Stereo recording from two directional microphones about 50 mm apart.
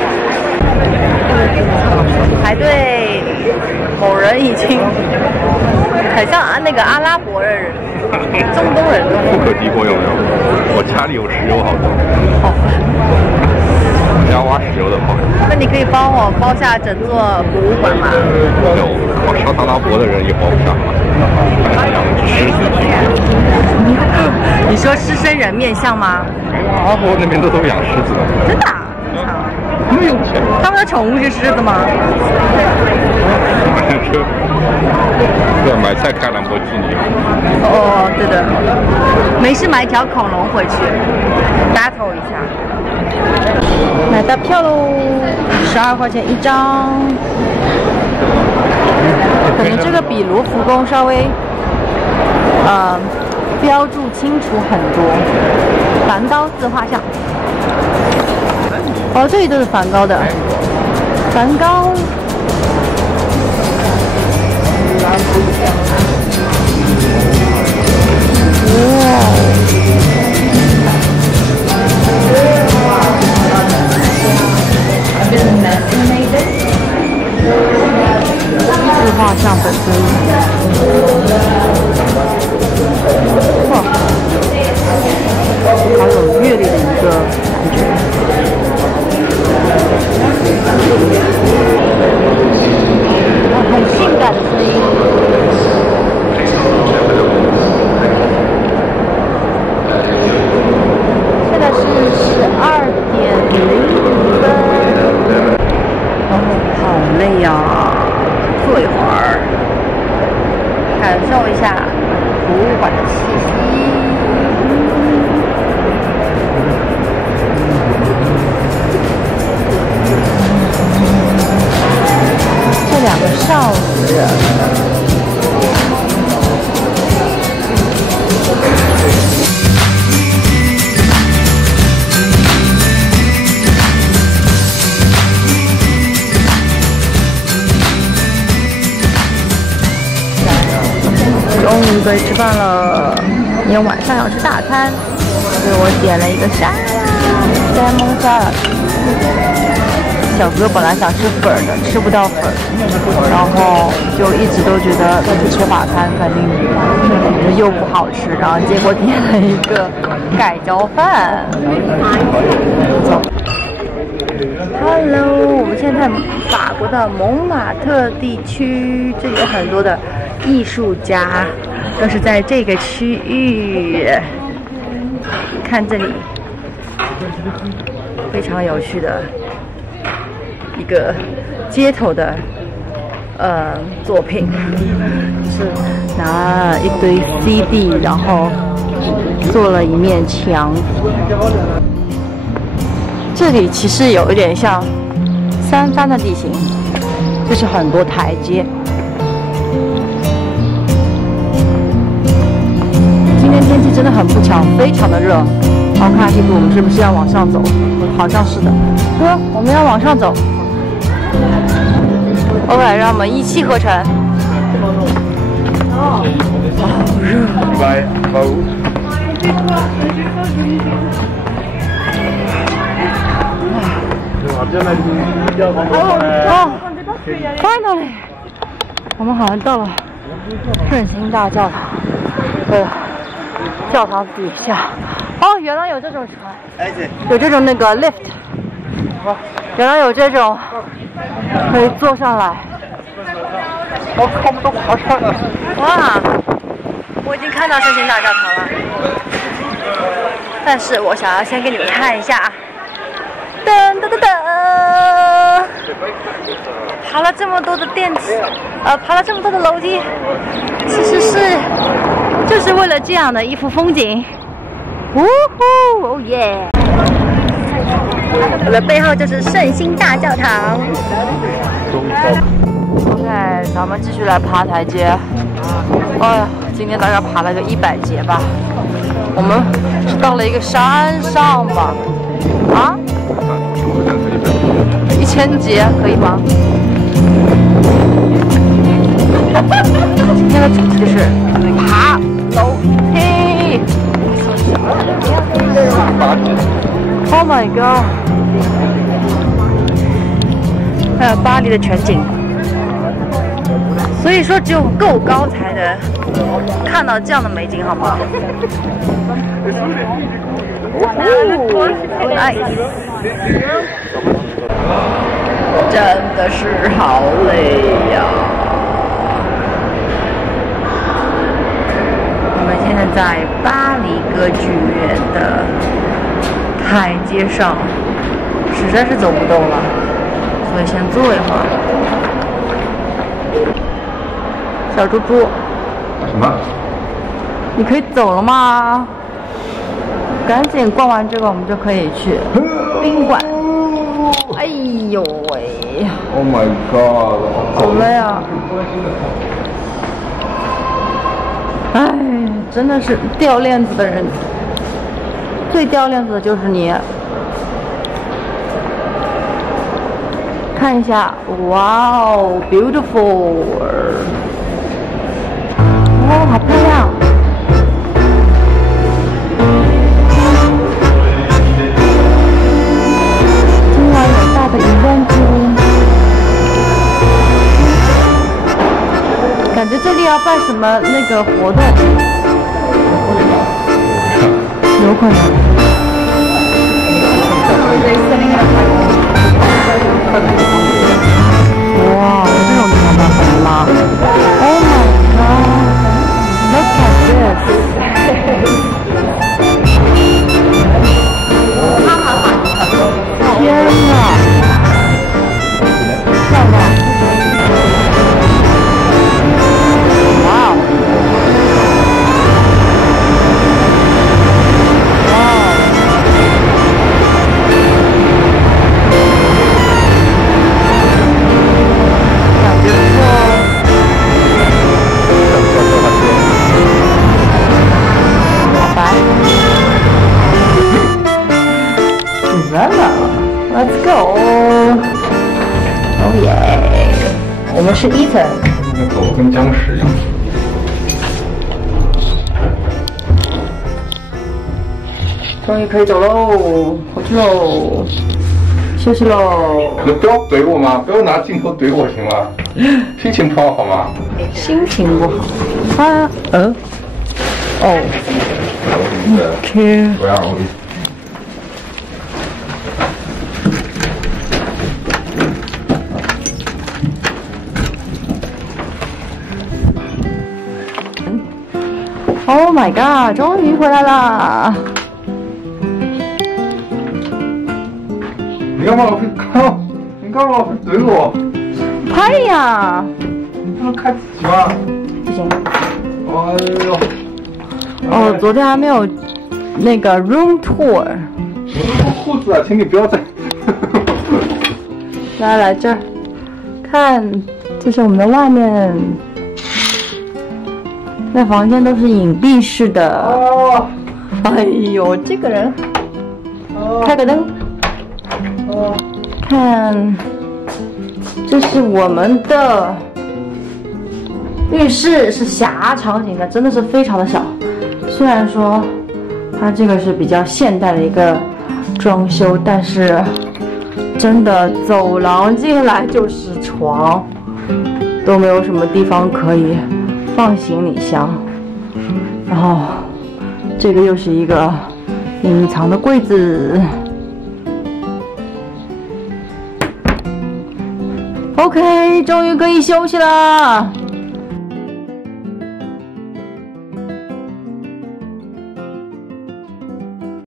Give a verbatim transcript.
排队，某人已经很像那个阿拉伯人、中东人。不可敌国有没有？我家里有石油好多。好。我要挖石油的朋友。那你可以帮我包下整座博物馆吗？有，靠沙特阿拉伯的人也包不下嘛。你说狮身人面像吗？阿拉伯那边都都养狮子的。真的？啊？他们有钱。他们的宠物是狮子吗？对，买菜开兰博基尼。哦，对的。没事买条恐龙回去 battle 一下。买到票喽，十二块钱一张。可能这个比卢浮宫稍微，呃，标注清楚很多。梵高自画像。哦，这里都是梵高的。梵高。自画像本身，哇，好有阅历的一个感觉。很性感的声音。现在是十二点零五分。哦，好累呀、啊，坐一会儿，感受一下博物馆的气息。这两个少女人，终于可以吃饭了，因为晚上要吃大餐，所以我点了一个沙拉，山蒙沙拉。小哥本来想吃粉的，吃不到粉，然后就一直都觉得去吃法餐肯定又不好吃，然后结果点了一个盖浇饭。Hello， 我们现在在法国的蒙马特地区，这里有很多的艺术家，都是在这个区域。看这里，非常有趣的一个街头的呃作品，是拿一堆 C D， 然后做了一面墙。这里其实有一点像三藩的地形，就是很多台阶。今天天气真的很不巧，非常的热。好，看清楚我们是不是要往上走？好像是的。哥，我们要往上走。OK， 让我们一气呵成。哦，好热。拜拜。哦 ，finally， 我们好像到了圣心大教堂的教堂底下。哦，原来有这种船，有这种那个 lift， 原来有这种可以坐上来。我看不懂爬山了。哇，我已经看到圣心大教堂了，但是我想要先给你们看一下。噔噔噔噔，爬了这么多的电梯，呃，爬了这么多的楼梯，其实是就是为了这样的一幅风景。呜呼，哦耶！我的背后就是圣心大教堂。OK， 咱们继续来爬台阶。 哎，今天大概爬了个一百节吧。我们到了一个山上吧？啊？一千节可以吗？今天的主题是爬楼梯。Oh my god！ 还有巴黎的全景。 所以说，只有够高才能看到这样的美景，好吗？哎，真的是好累呀！我们现在在巴黎歌剧院的台阶上，实在是走不动了，所以先坐一会儿。 小猪猪，什么？你可以走了吗？赶紧逛完这个，我们就可以去宾馆。哎呦喂 ！Oh my god！ 好累啊！哎，真的是掉链子的人，最掉链子的就是你。看一下，哇哦 ，beautiful！ 哦，好漂亮！今晚有大的event，感觉这里要办什么那个活动，有可能。哇，这种地方办活动吗 ？Oh my god！Look at this！ 天哪，漂亮！哇哦！哇哦！感觉不错哦。 Let's go! Oh yeah! 我们是一层。那个狗跟僵尸一样。终于可以走喽，回去喽，休息喽。你不要怼我吗？不要拿镜头怼我行吗？心情不好好吗？心情不好。啊？嗯？哦。OK。不要我。 Oh my god！ 终于回来了。你干嘛老是看？你干嘛老是怼我？拍呀！你不能开自己吗？不行。哎呦！哦，昨天还没有那个 room tour。我脱裤子啊，请你不要再。来来这儿，看，这是我们的外面。 那房间都是隐蔽式的。哦，哎呦，这个人，哦、开个灯。哦，看，这是我们的浴室，是狭长型的，真的是非常的小。虽然说它这个是比较现代的一个装修，但是真的走廊进来就是床，都没有什么地方可以 放行李箱，然后这个又是一个隐藏的柜子。OK， 终于可以休息了。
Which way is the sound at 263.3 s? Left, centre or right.
Right.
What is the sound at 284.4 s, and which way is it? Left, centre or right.
Music, centre.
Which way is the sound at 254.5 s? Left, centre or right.
Left.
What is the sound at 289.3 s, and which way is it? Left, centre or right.
Music, centre.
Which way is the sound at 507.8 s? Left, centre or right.
Left.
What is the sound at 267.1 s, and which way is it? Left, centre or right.
Vehicle, right.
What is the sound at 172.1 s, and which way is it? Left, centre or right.
Music, centre.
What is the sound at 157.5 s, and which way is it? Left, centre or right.
Speech, centre.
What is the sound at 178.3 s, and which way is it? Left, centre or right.
Speech, left.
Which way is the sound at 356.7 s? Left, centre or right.
Left.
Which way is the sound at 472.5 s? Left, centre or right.
Centre.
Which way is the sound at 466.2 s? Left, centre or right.
Right.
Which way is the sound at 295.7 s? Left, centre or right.
Right.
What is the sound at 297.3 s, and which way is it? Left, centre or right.
Speech, left.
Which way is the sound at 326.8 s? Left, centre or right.
Centre.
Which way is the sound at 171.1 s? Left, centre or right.
Centre.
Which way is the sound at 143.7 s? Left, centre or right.
Left.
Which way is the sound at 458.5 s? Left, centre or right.
Left.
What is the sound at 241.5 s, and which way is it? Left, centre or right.
Speech, right.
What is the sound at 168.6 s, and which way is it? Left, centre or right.
Speech, centre.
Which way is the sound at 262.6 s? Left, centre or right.
Right.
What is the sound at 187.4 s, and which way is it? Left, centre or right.
Speech, right.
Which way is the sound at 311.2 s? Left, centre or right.
Left.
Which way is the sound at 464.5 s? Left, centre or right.
Left.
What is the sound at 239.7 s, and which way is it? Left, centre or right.
Speech, right.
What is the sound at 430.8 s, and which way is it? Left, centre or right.
Music, centre.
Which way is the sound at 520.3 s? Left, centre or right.
Centre.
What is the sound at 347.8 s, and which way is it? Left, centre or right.
A woman's voice, left.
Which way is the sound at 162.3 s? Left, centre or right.
Left.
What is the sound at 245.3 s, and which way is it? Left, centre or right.
Speech, right.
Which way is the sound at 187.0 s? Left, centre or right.
Right.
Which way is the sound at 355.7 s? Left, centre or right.
Left.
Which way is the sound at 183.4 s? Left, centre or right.
Centre.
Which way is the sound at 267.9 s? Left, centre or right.
Left.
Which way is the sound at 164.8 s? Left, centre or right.
Centre.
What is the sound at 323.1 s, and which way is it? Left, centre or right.
Speech, centre.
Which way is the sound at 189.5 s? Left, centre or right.
Centre.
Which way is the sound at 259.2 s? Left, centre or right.
Left.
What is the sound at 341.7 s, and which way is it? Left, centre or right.
Speech, left.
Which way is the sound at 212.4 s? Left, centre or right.
Centre.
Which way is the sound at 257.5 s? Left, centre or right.
Left.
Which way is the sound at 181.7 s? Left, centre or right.
Left.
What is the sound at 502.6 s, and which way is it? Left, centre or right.
Speech, centre.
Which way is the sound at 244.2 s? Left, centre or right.
Right.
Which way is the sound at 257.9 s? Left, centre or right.
Centre.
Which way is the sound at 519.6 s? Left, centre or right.
Left.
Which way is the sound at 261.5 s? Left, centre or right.
Left.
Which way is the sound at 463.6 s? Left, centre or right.
Right.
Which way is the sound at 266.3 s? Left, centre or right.
Right.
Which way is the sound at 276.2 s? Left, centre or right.
Centre.